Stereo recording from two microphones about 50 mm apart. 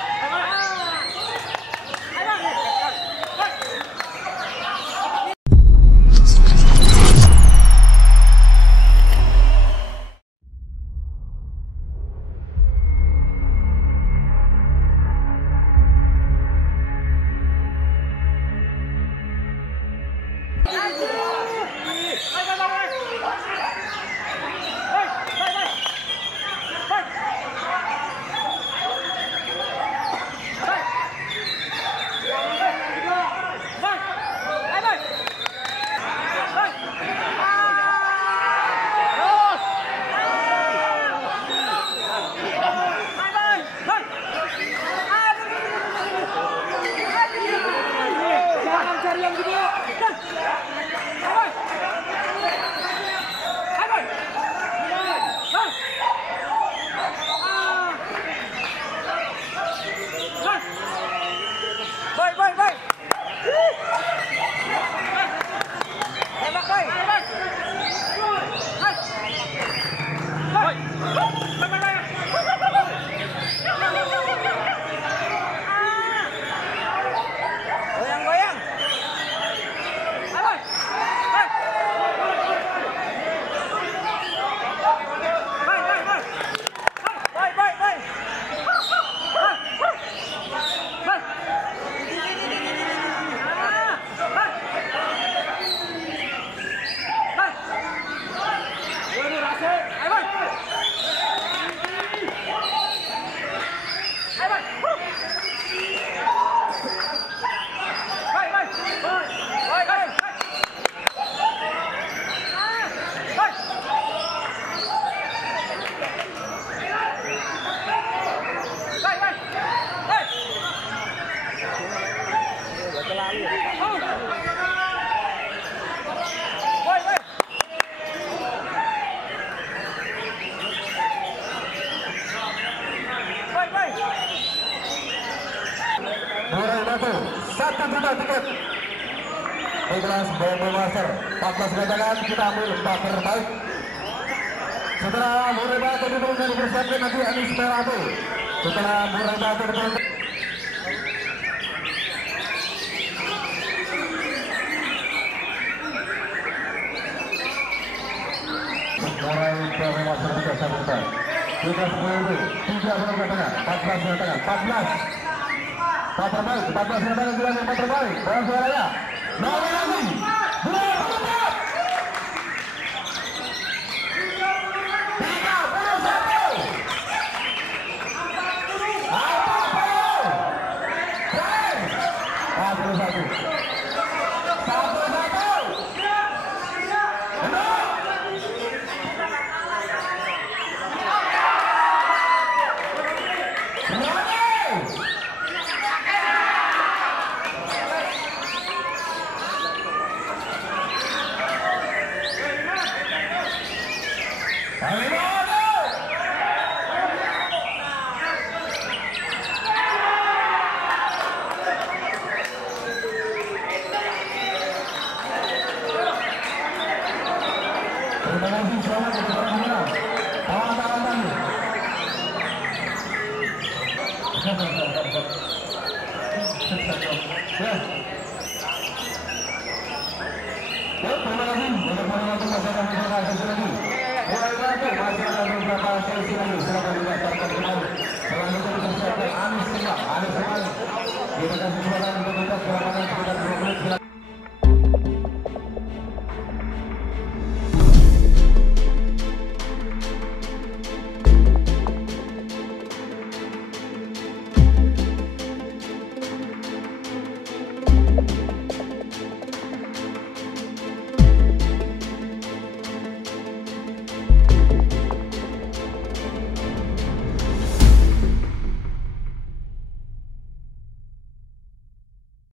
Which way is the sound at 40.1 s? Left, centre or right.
Left.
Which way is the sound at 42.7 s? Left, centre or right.
Centre.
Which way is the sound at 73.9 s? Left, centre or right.
Left.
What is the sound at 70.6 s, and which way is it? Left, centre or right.
Bow-wow, left.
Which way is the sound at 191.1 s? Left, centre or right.
Centre.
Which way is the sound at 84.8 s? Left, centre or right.
Right.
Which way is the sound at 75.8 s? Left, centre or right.
Left.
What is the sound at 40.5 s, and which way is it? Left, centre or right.
Crowd, left.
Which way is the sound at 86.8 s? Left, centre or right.
Left.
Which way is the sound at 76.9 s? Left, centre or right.
Centre.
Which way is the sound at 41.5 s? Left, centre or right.
Centre.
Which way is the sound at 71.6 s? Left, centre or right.
Left.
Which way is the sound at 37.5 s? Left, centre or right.
Left.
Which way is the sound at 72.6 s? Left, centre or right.
Centre.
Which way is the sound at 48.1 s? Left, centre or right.
Centre.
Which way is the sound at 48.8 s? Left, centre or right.
Right.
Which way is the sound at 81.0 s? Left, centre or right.
Centre.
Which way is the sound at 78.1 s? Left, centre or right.
Left.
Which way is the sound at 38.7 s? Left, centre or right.
Centre.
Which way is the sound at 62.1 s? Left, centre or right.
Left.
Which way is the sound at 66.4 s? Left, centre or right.
Left.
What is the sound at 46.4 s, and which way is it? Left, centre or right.
Chatter, centre.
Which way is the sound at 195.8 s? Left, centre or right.
Centre.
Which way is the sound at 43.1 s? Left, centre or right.
Left.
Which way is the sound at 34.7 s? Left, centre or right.
Left.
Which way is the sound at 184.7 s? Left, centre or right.
Right.